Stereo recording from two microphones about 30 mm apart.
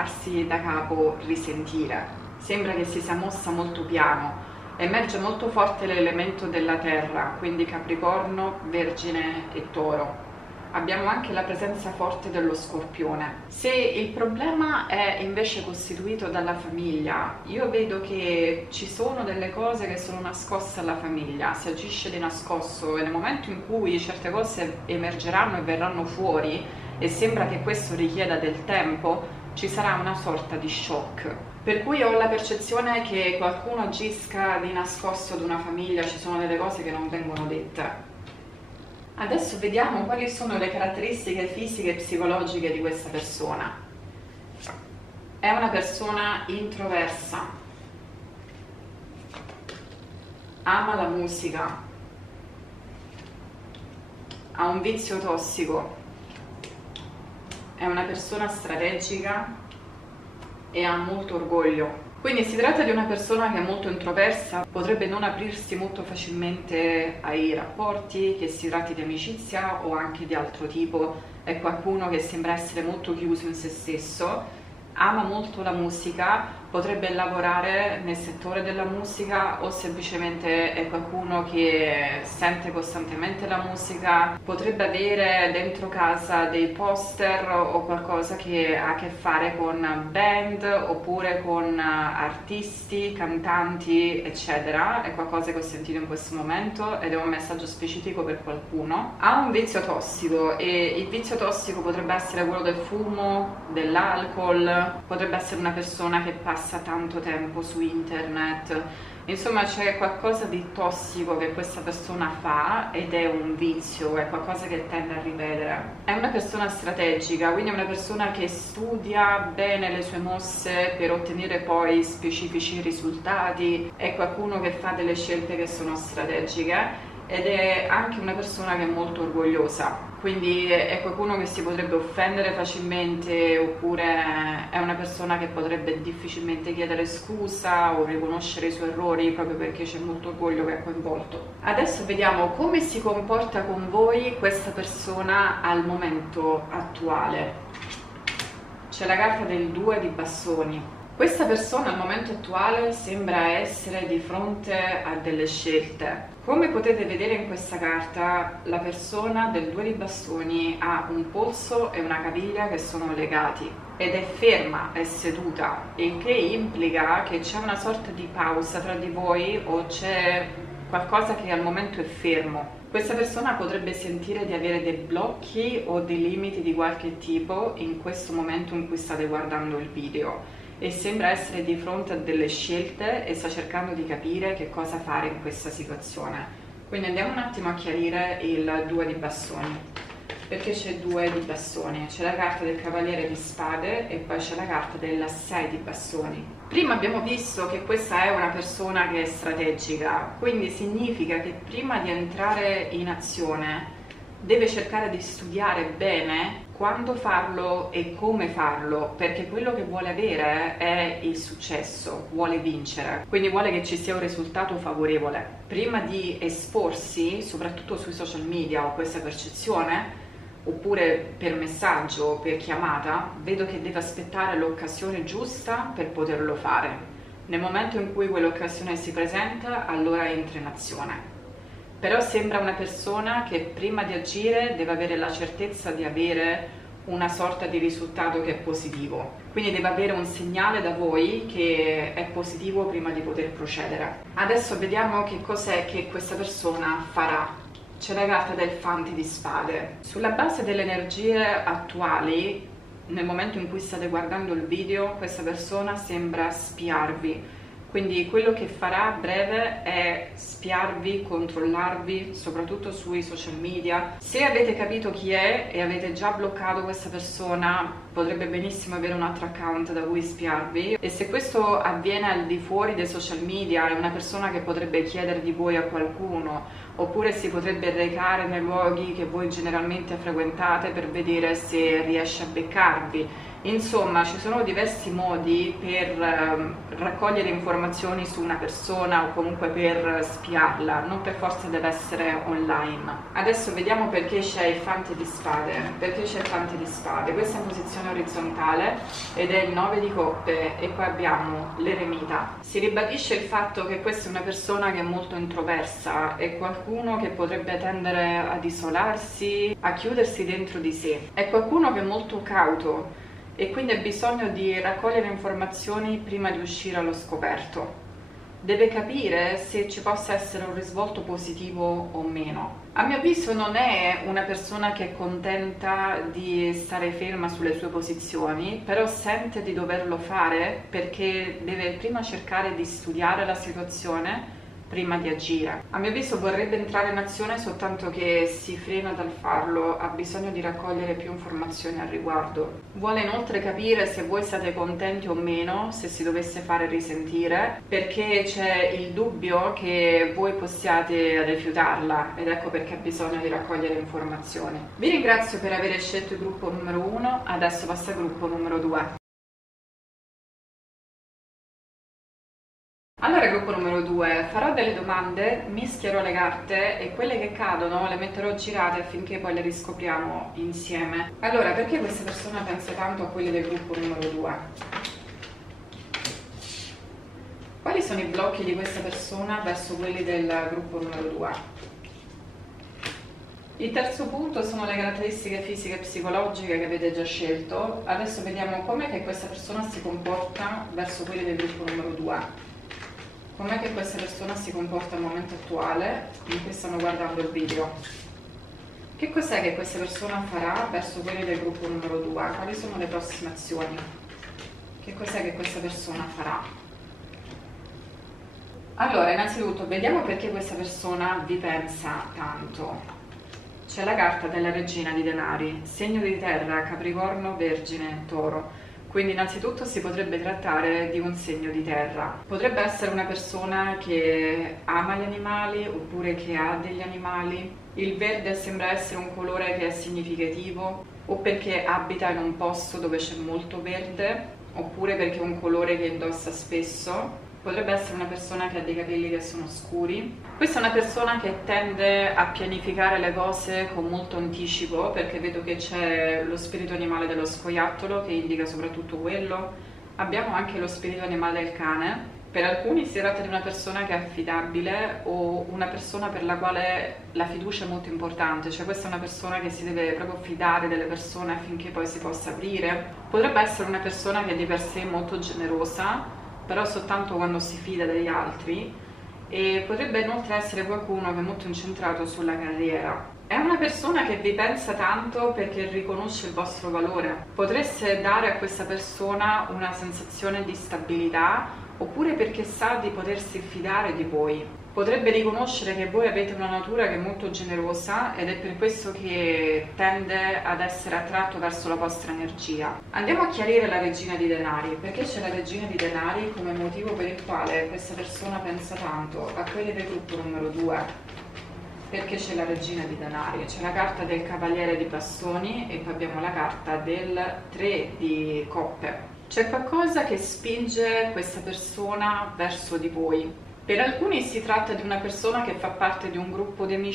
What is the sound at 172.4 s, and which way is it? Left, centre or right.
A woman's voice, centre.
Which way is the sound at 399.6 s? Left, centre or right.
Centre.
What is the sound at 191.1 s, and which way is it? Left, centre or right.
A woman's voice, centre.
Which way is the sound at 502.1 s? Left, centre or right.
Centre.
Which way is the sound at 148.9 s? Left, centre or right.
Centre.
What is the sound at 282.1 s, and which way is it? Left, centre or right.
Speech, centre.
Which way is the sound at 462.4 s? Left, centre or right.
Centre.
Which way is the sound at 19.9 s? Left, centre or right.
Right.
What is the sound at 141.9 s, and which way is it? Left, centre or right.
Speech, centre.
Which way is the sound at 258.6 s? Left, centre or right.
Centre.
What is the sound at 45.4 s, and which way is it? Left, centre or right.
A woman's voice, centre.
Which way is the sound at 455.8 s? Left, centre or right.
Centre.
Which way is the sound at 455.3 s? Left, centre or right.
Centre.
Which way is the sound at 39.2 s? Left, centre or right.
Centre.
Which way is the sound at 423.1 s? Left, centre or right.
Centre.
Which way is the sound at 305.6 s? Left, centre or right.
Centre.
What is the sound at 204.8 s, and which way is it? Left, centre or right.
A woman's voice, centre.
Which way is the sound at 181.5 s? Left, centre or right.
Centre.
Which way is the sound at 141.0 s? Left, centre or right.
Centre.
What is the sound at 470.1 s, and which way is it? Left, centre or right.
A woman's voice, centre.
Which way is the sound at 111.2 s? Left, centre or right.
Centre.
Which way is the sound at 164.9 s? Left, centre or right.
Centre.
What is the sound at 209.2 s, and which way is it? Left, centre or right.
A woman's voice, centre.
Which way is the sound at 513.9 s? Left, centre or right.
Centre.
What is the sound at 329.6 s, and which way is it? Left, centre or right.
A woman's voice, centre.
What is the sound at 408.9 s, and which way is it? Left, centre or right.
A woman's voice, centre.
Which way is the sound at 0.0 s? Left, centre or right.
Centre.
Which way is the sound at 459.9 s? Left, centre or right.
Centre.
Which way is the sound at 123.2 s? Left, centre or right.
Centre.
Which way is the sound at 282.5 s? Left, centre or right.
Centre.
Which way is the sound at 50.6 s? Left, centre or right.
Centre.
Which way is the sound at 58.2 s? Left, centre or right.
Centre.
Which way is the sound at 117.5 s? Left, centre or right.
Centre.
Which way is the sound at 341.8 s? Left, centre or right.
Centre.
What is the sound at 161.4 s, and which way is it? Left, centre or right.
A woman's voice, centre.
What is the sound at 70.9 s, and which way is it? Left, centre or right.
A woman's voice, centre.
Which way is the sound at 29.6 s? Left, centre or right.
Centre.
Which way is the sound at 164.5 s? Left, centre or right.
Centre.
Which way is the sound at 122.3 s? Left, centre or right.
Right.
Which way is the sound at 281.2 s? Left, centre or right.
Centre.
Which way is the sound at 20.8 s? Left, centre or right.
Centre.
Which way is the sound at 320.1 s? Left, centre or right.
Centre.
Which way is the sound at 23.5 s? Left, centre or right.
Centre.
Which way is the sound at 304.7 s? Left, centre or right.
Centre.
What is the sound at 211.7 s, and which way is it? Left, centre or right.
A woman's voice, centre.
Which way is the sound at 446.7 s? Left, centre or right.
Centre.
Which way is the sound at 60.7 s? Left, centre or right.
Centre.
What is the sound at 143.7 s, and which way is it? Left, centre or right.
A woman's voice, centre.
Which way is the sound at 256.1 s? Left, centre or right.
Centre.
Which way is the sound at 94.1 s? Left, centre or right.
Centre.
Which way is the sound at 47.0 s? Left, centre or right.
Centre.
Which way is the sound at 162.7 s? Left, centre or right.
Centre.